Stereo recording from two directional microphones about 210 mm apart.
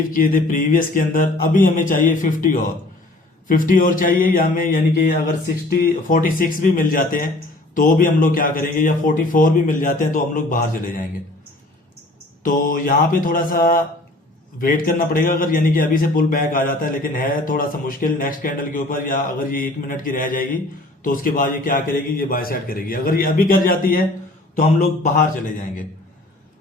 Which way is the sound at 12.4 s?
40° left (ahead or behind).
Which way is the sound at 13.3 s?
40° left (ahead or behind).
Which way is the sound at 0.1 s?
40° left (ahead or behind).